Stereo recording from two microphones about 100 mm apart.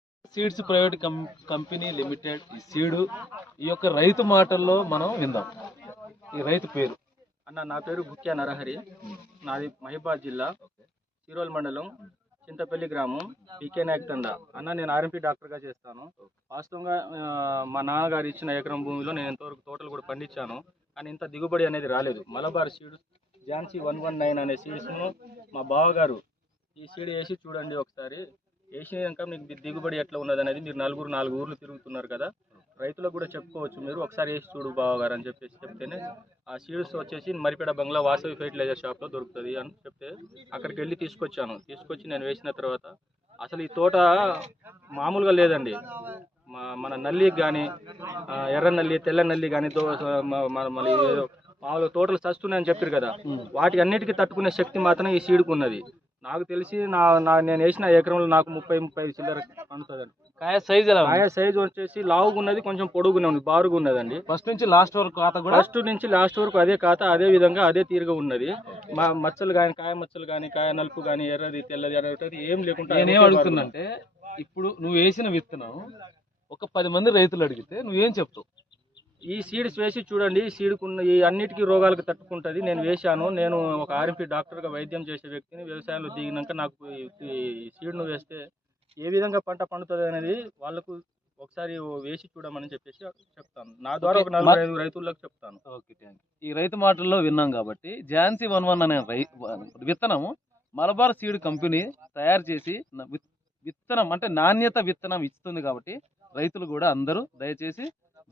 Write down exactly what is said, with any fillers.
Seeds private company limited ఈ seed ఈ యొక్క రైతు మాటల్లో మనం విందాం. ఈ రైతు పేరు అన్న, నా పేరు భుక్యా నరహరి, నాది మహిబాద్ జిల్లా సిరోల్ మండలం చింతపల్లి గ్రామం పీకే నాయక్ తండా. అన్న, నేను ఆర్ఎంపీ డాక్టర్గా చేస్తాను. వాస్తవంగా మా నాన్నగారు ఇచ్చిన ఎకరం భూమిలో నేను ఎంతవరకు తోటలు కూడా పండించాను, కానీ ఇంత దిగుబడి అనేది రాలేదు. Malabar seed Jhansi one one nine అనే సీడ్స్ను మా బావగారు ఈ సీడ్ వేసి చూడండి ఒకసారి, వేసినాక మీకు దిగుబడి ఎట్లా ఉన్నది అనేది మీరు నలుగురు నాలుగు ఊర్లు తిరుగుతున్నారు కదా, రైతులకు కూడా చెప్పుకోవచ్చు, మీరు ఒకసారి వేసి చూడు బావగారు అని చెప్పేసి చెప్తేనే ఆ సీడ్స్ వచ్చేసి మరిపేట బంగ్లా వాసవి ఫెర్టిలైజర్ షాప్లో దొరుకుతుంది అని చెప్తే అక్కడికి వెళ్ళి తీసుకొచ్చాను. తీసుకొచ్చి నేను వేసిన తర్వాత అసలు ఈ తోట మామూలుగా లేదండి. మా మన నల్లికి కానీ ఎర్ర నల్లి తెల్ల నల్లి కానీ మళ్ళీ మామూలుగా తోటలు చస్తున్నాయని చెప్పారు కదా, వాటి అన్నిటికీ తట్టుకునే శక్తి మాత్రం ఈ సీడ్కు ఉన్నది. నాకు తెలిసి నా నా నేను వేసిన ఎకరంలో నాకు ముప్పై ముప్పై చిల్లర పండుతుంది. కాయ సైజ్ ఎలా? కాయ సైజ్ వచ్చేసి లావుగా ఉన్నది, కొంచెం పొడుగునే ఉంది, బారుగా ఉన్నదండి. ఫస్ట్ నుంచి లాస్ట్ వరకు ఖాతా కూడా ఫస్ట్ నుంచి లాస్ట్ వరకు అదే ఖాతా, అదే విధంగా అదే తీరుగా ఉన్నది. మా మచ్చలు కానీ కాయ మచ్చలు కానీ కాయ నలుపు కానీ ఎర్రది తెల్లది ఎర్రది ఏం లేకుండా నేనేం అడుగుతున్నంటే, ఇప్పుడు నువ్వు వేసిన విత్తనం ఒక పది మంది రైతులు అడిగితే నువ్వేం చెప్తావు? ఈ సీడ్స్ వేసి చూడండి, ఈ సీడ్కున్న ఈ అన్నిటికీ రోగాలకు తట్టుకుంటుంది. నేను వేశాను, నేను ఒక ఆర్ఎంపీ డాక్టర్గా వైద్యం చేసే వ్యక్తిని. వ్యవసాయంలో దిగినాక నాకు ఈ సీడ్ను వేస్తే ఏ విధంగా పంట పండుతుంది అనేది వాళ్ళకు ఒకసారి వేసి చూడమని చెప్పేసి చెప్తాను. నా ద్వారా ఒక నలభై ఐదు రైతులకు చెప్తాను. Okay, thank you. ఈ రైతు మాటల్లో విన్నాం కాబట్టి, ఝాన్సీ వన్ వన్ అనే రై విత్తనము మలబార్ సీడ్ కంపెనీ తయారు చేసి విత్తనం అంటే నాణ్యత విత్తనం ఇస్తుంది కాబట్టి రైతులు కూడా అందరూ దయచేసి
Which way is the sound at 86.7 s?
10° right (ahead or behind).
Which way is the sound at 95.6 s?
20° left (ahead or behind).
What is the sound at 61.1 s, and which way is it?
A man's voice, 30° right (ahead or behind).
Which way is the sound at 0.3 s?
45° left (ahead or behind).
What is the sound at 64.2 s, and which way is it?
A man's voice, 30° left (ahead or behind).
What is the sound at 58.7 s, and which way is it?
Speech, 30° right (ahead or behind).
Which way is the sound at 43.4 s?
Centre (ahead or behind).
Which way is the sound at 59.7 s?
50° right (ahead or behind).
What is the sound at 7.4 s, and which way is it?
A man's voice, 10° right (ahead or behind).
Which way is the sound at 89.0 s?
35° right (ahead or behind).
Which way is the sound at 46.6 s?
5° right (ahead or behind).